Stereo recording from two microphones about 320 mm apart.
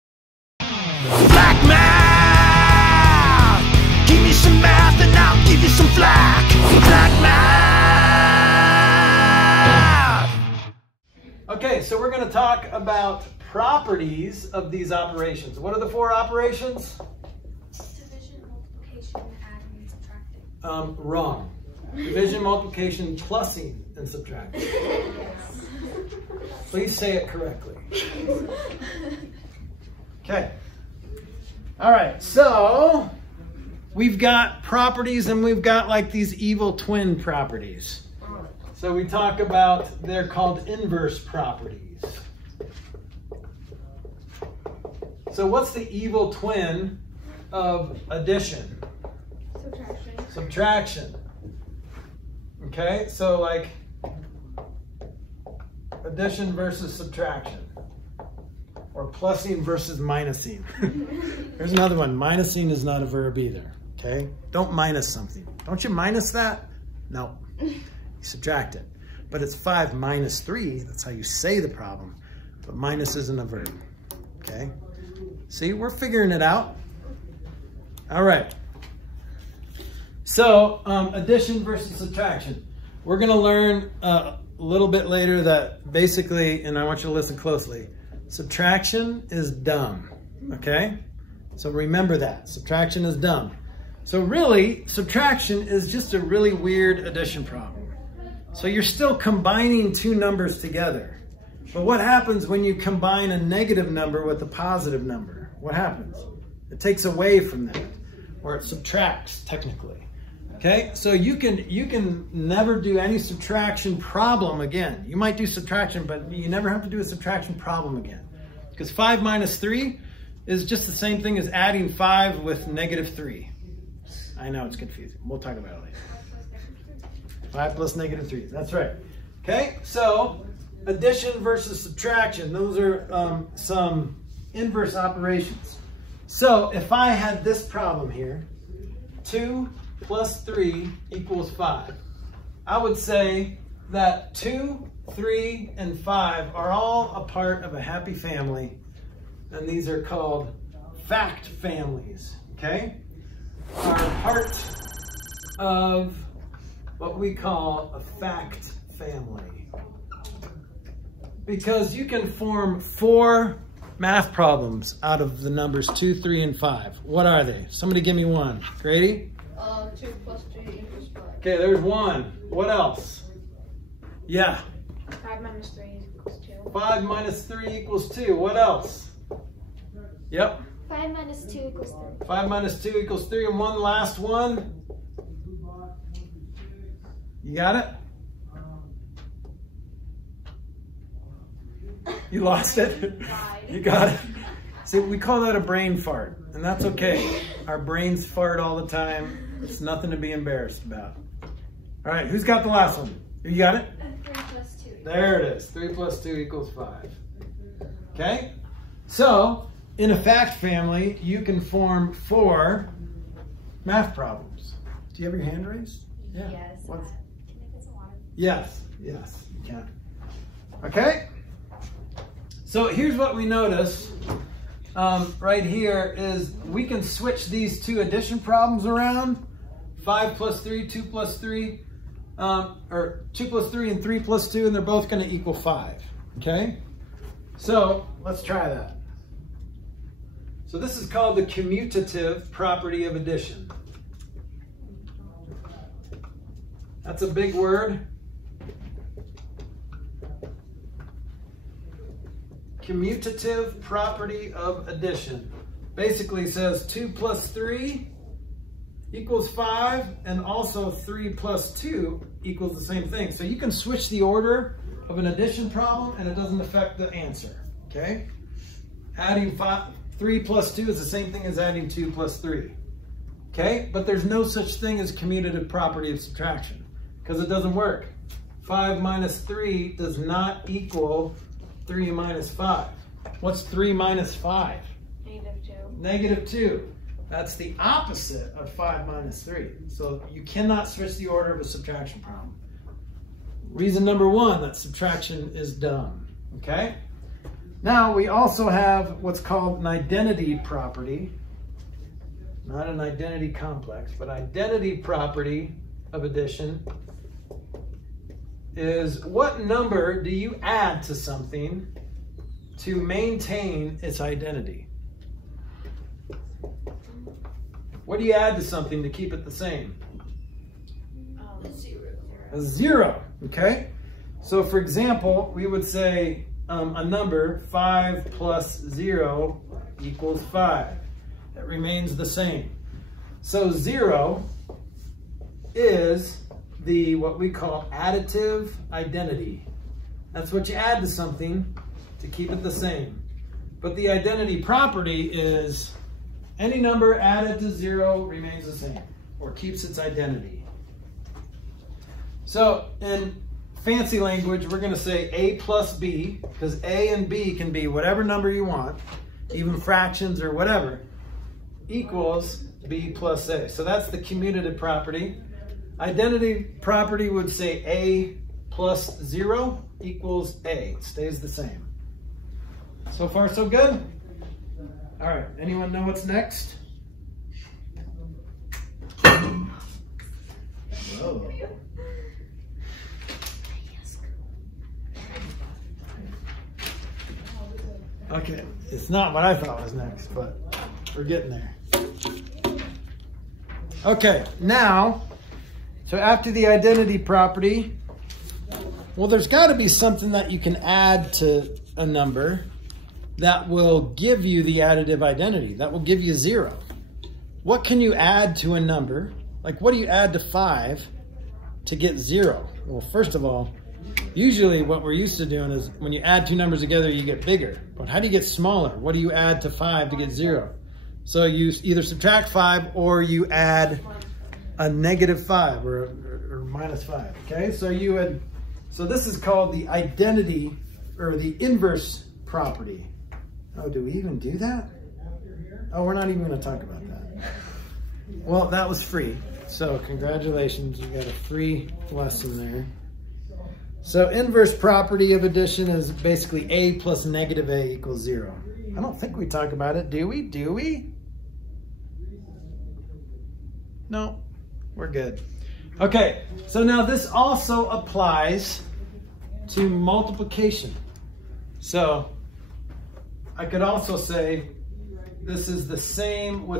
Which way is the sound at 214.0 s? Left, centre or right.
Centre.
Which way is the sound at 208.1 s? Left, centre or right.
Centre.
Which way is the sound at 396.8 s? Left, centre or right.
Centre.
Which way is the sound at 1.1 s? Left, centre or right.
Centre.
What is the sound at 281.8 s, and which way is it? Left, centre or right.
Speech, centre.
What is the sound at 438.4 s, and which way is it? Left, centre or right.
A man's voice, centre.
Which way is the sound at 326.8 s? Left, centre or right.
Centre.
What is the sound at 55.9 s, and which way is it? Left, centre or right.
Speech, centre.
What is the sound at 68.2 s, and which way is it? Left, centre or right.
Speech, centre.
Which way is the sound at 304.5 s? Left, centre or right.
Centre.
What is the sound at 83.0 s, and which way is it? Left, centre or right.
A man's voice, centre.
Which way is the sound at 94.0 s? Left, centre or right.
Centre.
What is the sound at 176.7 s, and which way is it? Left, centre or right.
A man's voice, centre.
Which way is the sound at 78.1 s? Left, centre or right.
Centre.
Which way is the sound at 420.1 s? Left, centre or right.
Centre.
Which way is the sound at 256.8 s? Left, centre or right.
Centre.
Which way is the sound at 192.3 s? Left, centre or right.
Centre.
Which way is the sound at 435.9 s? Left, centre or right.
Centre.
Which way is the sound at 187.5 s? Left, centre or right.
Centre.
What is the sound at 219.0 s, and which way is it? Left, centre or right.
A woman's voice, centre.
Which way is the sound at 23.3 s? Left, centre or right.
Centre.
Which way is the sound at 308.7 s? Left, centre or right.
Centre.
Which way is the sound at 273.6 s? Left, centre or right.
Centre.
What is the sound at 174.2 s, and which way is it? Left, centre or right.
A man's voice, centre.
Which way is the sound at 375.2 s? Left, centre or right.
Left.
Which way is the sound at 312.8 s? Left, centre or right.
Centre.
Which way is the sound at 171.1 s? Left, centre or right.
Centre.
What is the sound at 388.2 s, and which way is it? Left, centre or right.
A man's voice, left.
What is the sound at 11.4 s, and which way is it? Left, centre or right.
A man's voice, centre.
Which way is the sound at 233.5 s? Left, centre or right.
Centre.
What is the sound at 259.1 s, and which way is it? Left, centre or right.
A man's voice, centre.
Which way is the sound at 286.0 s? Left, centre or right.
Left.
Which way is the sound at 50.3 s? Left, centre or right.
Centre.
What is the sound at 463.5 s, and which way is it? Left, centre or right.
Speech, centre.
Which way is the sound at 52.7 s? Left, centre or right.
Centre.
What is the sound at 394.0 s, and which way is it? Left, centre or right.
Speech, centre.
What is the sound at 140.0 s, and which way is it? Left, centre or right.
Speech, centre.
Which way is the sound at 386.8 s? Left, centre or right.
Left.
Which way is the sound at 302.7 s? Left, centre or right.
Centre.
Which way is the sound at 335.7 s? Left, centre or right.
Centre.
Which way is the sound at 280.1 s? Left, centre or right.
Centre.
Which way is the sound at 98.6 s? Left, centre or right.
Centre.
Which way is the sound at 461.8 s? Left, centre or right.
Centre.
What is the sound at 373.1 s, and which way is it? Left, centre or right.
Speech, left.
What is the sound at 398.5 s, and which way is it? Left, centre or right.
Speech, centre.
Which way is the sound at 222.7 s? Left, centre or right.
Centre.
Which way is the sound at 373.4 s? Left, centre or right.
Left.